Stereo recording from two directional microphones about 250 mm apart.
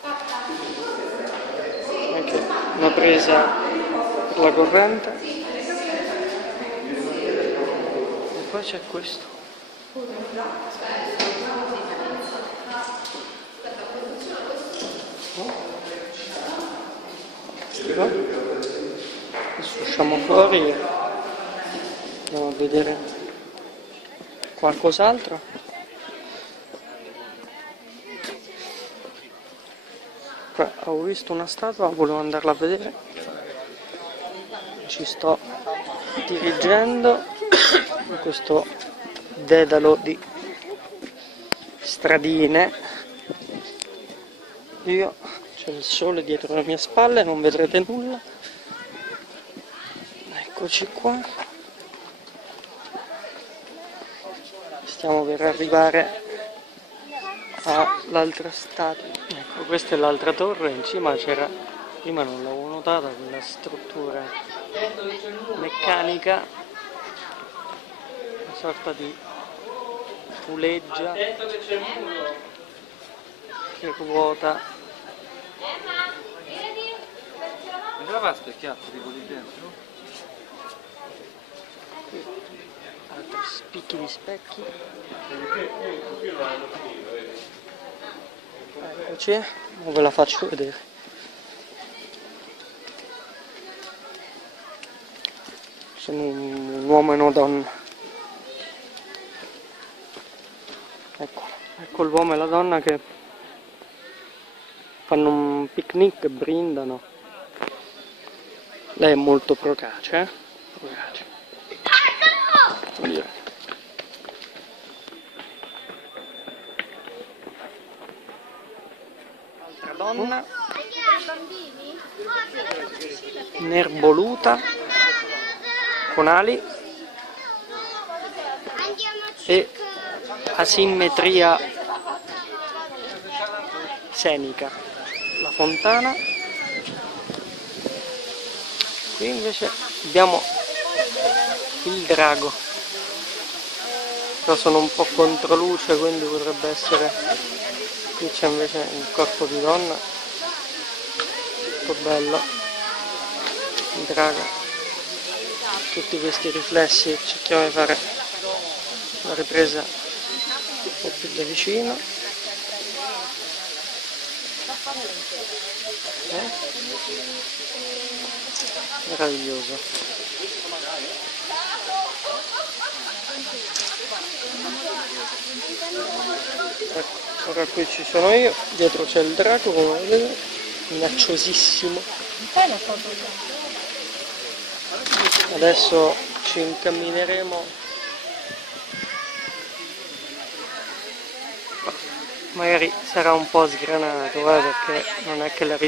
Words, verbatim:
Anche una presa per la corrente. E poi c'è questo. Adesso usciamo fuori e andiamo a vedere qualcos'altro. Qua ho visto una statua, volevo andarla a vedere, ci sto dirigendo in questo dedalo di stradine. Io c'è il sole dietro le mie spalle, non vedrete nulla. Eccoci qua. Stiamo per arrivare all'altra statua. Ecco, questa è l'altra torre, in cima c'era, prima non l'avevo notata, quella struttura meccanica, una sorta di puleggia che ruota. Non la fa specchiato tipo di dentro? Altri spicchi di specchi. Eccoci, ora ve la faccio vedere. Sono un uomo e una donna. Ecco, ecco l'uomo e la donna che fanno un picnic e brindano. Lei è molto procace, eh? Procace. Via. Altra donna. Nervoluta. Con ali. E asimmetria scenica. La fontana. Qui invece abbiamo il drago, però sono un po' contro luce, quindi potrebbe essere, qui c'è invece il corpo di donna, molto bello, il drago, tutti questi riflessi. Cerchiamo di fare la ripresa un po' più da vicino. Eh? Meraviglioso. Ecco, ora qui ci sono io, dietro c'è il drago, come vedete, minacciosissimo. Adesso ci incammineremo, magari sarà un po' sgranato, eh, perché non è che la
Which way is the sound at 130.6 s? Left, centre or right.
Centre.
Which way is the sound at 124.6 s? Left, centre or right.
Left.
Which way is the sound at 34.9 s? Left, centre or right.
Centre.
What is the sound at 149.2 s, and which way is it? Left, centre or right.
Speech, centre.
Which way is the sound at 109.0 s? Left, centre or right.
Centre.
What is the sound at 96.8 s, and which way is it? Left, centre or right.
Speech, centre.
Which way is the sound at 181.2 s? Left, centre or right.
Centre.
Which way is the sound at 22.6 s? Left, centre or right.
Right.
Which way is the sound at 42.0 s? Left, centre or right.
Centre.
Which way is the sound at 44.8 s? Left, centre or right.
Centre.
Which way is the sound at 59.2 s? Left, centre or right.
Centre.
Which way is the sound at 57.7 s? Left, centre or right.
Centre.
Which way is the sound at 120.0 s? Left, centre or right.
Centre.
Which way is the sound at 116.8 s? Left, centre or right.
Right.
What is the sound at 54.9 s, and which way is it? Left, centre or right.
Speech, centre.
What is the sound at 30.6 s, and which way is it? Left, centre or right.
Speech, centre.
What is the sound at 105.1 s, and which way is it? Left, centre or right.
Speech, centre.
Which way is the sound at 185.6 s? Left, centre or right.
Centre.